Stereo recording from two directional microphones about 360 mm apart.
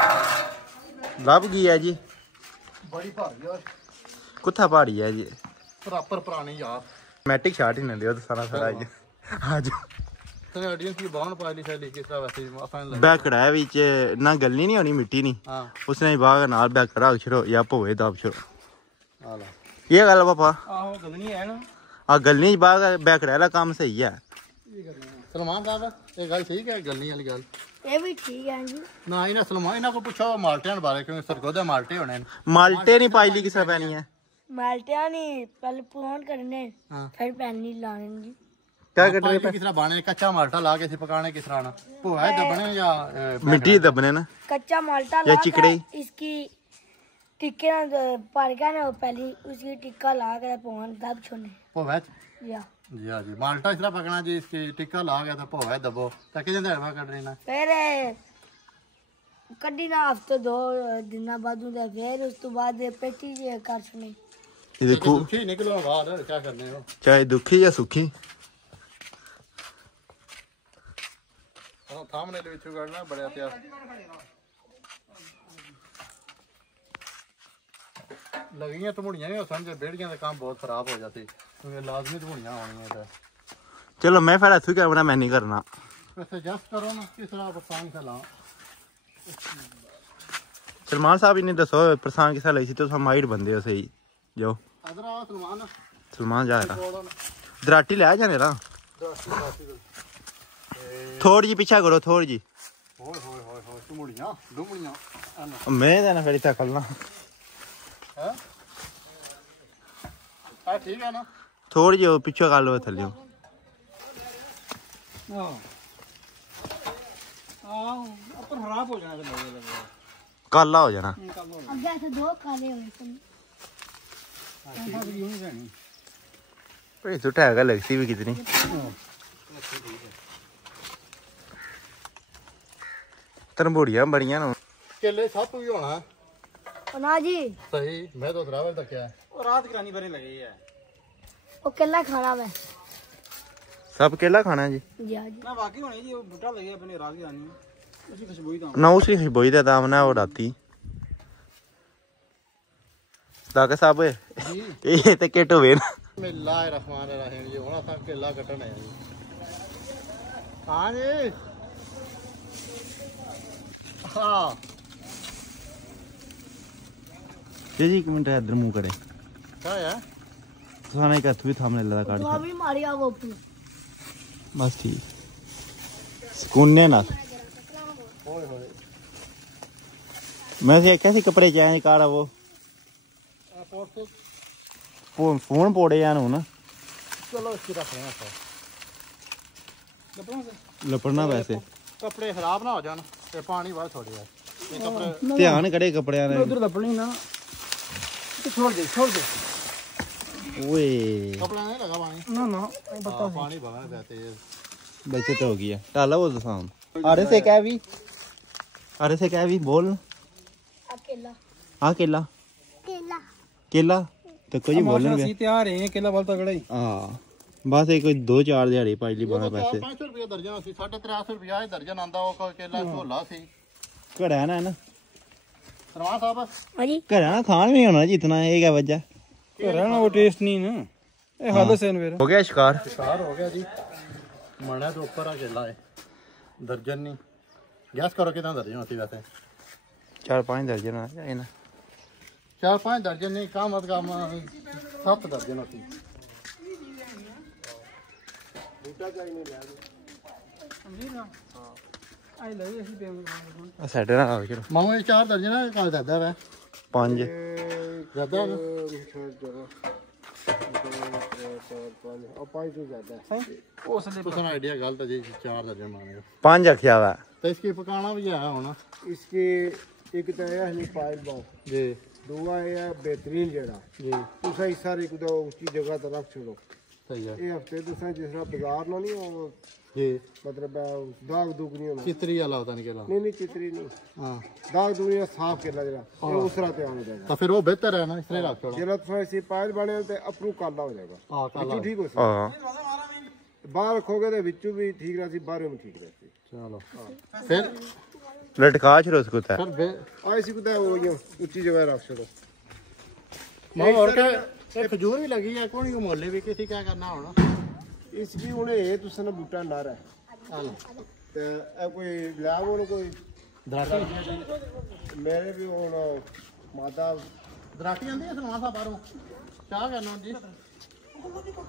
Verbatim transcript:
ਲੱਭ ਗਈ ਹੈ ਜੀ ਬੜੀ ਭਾਰੀ ਆ ਕੁੱਥਾ ਪਹਾੜੀ ਹੈ ਜੀ ਪ੍ਰੋਪਰ ਪੁਰਾਣੀ ਯਾਰ ਮੈਟਿਕ ਸ਼ਾਟ ਹੀ ਨੰਦੇ ਉਹ ਸਾਰਾ ਸਾਰਾ ਜੀ ਅੱਜ ਤਨੇ ਆਡੀਅנס की बावन पाली शैली किस तरह वैसे आसान लग बैकड़ा है बीच ना गलनी नहीं होनी मिट्टी नहीं हां उसने बाग नाल बैकड़ा छोड़ो या भोए दाब छोड़ो हां ये गल पापा आहो गलनी है ना आ गलनी बाग बैकड़ा वाला काम सही है ये करना सलमान साहब ये गल सही है गलनी वाली गल ये भी ठीक है जी ना इना सलमान इना को पूछो माल्टे बारे क्योंकि सरगोदे माल्टे होने माल्टे नहीं पाइली किस तरह पहनी है माल्टे नहीं पहले फोन करने फिर पहनी लाने जी क्या करने पे किस तरह बाने कच्चा माल्टा ला के पकाने किस तरह ना पोहा दबने या मिट्टी दबने ना कच्चा माल्टा ला के इसकी टिक्के ना पारका ने पहले उसकी टिक्का ला के पोहा दब छोड़ने पोहा या जी हां जी माल्टा इस तरह पकना जी इसकी टिक्का ला के तो पोहा दबो ताकि जंदे हवा कट रही ना फिर कड्डी ना हफ्ते दो दिन बाद दे फिर उस तो बाद पेटी जे कर सुनी ये देखो दुखी निकलो बाहर क्या करने हो चाहे दुखी या सुखी थामने ले विचू करना बड़े इतिहास लगियां तमुड़ियां भी समझ बेड़ियां का काम बहुत खराब हो जाती क्योंकि लाजमी तमुड़ियां होनी है चलो मैं फिर ऐसे कैमरा मैं नहीं करना वैसे जस्ट करो ना किस तरह प्रसान से ला सलमान साहब इन्हें दसो प्रसान किस लाई सी तो हम हाइट बंदे हो सही जाओ इधर आओ सलमान सलमान जा रहा दराटी ले जाने रा दराटी थोड़ी जी पीछा करो थोड़ी जी होय होय होय होय तुमड़ियां दुमड़ियां मैं देना फिर इतना करना हैं आ ठीक है ना थोड़ी जी पीछे कर लो थल्ले हां हां ऊपर खराब हो जाना काला हो जाना अब जैसे दो काले हुए पे तो टैग लगती भी कितनी तरबूड़ियां बड़ियां न केले सब भी होना ना जी सही मैं तो रावल तक क्या और रात गिरानी बने लगी है वो केला खाना है सब केला खाना है जी जी हां जी ना बाकी होनी जी वो बूटा लगे अपने रात गिरानी उसी खुशबू ही ना उसी खुशबू ही दाम ना वो राती दाके साहब जी ये ते केट होवे ना बिस्मिल्लाहिर रहमानिर रहीम जी होना था केला कटना है जी हां जी हाँ जी एक मिनट इधर मुंह करे क्या है साने का थुई थामने लगा गाड़ी तो अभी मारिया वो बस ठीक सुकून ना मैं से कैसे कपड़े क्या है कार वो फोन पोड़े यार ना चलो इसकी रख रहे हैं लपड़ना वैसे कपड़े खराब ना हो जाना ते पानी वाल छोड़ यार ये कपड़े ध्यान करे कपड़े ने उधर लपड़नी ना तो छोड़ दे छोड़ दे ओए कपड़ा नहीं लगा पानी ना ना बता पानी भरना जाते है बच्चे तो हो गया टाला वो तो शाम अरे से क्या भी अरे से क्या भी बोल अकेला हां केला केला केला तो कोई बोल नहीं सी तैयार है केला बोल तगड़ा ही हां बस एक कोई दो चार दिहाड़ी पाइली बारह पैसे पाँच सौ रुपया दर्जन सी साढ़े तीन सौ रुपया दर्जन आंदा वो केला झोला सी घड़ा है ना है ना सरवान साहब हां जी घड़ा ना खान भी होना जितना ये क्या वजह घड़ा ना वो टेस्ट नहीं ना ए हाल से फिर हो गया शिकार शिकार हो गया जी मना तो ऊपर आ केला है दर्जन नहीं गैस करो कितना दर्जन होती वैसे चार पांच दर्जन आ जाए ना चार पांच दर्जन नहीं काम मत काम सात दर्जन होती साढ़े ना मामू ये चार दर्जन है कल ज्यादा है पांच ज्यादा है ना आइडिया गलत है जी चार दर्जन मानेगा पांच रखा हुआ तो इसकी पकाना भी है होना इसकी एक तो है पाइल बाव जी दूआ है बेहतरीन जड़ा जी तुसा इस सारे कुछ ऊंची जगह पर रख छोड़ो सही है ये हफ्ते तुसा जिस तरह बाजार ना नहीं हो जी मतलब दाग दुग नहीं होना चितरी वाला होता नहीं केला नहीं नहीं चितरी नहीं हां दाग दुग नहीं साफ केला जरा ये उस तरह ते आने जाएगा तो फिर वो बेहतर है ना इस तरह रख छोड़ो जरा तुसा इसी पाइल बने ते अप्रूव काला हो जाएगा हां काला ठीक हो हां बाहर रखोगे तो विचू भी ठीक रहती बाहर में ठीक रहती चलो फिर लटका छोड़ो उसको तो फिर ऐसी को वो ये ऊंची जगह रख छोड़ो मां और क्या ये खजूर भी लगी है कौन को मोहल्ले भी किसी क्या करना होना इसकी उन्हें ये तुसने बूटा ना रहा हां तो ए कोई लाभ और कोई दराटी मेरे भी वो माता दराटी आंदी है सलमान साहब बाहरों क्या करना जी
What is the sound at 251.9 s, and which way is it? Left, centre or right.
Pigeon, centre.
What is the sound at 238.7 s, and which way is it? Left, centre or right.
Speech, centre.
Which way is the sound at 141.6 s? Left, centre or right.
Centre.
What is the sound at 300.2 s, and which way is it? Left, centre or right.
Speech, left.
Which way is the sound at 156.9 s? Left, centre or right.
Right.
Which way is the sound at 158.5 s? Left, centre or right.
Right.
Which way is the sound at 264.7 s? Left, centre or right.
Left.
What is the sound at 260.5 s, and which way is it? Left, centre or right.
Music, left.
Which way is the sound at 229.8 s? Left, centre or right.
Centre.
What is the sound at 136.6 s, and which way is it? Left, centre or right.
Speech, centre.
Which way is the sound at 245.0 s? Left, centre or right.
Centre.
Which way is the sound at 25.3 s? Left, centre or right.
Centre.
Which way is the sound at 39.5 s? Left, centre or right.
Right.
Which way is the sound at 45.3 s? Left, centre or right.
Centre.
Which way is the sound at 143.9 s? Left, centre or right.
Centre.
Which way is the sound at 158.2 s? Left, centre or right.
Centre.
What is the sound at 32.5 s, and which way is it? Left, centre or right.
Speech, centre.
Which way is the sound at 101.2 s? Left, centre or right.
Centre.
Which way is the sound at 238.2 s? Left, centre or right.
Centre.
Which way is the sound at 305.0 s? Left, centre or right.
Centre.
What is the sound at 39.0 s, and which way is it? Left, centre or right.
Speech, centre.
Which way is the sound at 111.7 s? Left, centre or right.
Centre.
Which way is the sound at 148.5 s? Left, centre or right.
Centre.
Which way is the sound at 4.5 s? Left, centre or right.
Centre.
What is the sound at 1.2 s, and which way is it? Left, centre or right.
Speech, centre.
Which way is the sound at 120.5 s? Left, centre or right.
Centre.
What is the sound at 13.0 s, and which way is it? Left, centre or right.
Speech, centre.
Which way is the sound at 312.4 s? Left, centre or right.
Left.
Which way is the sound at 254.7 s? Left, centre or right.
Left.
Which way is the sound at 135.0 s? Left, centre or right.
Centre.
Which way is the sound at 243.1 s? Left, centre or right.
Centre.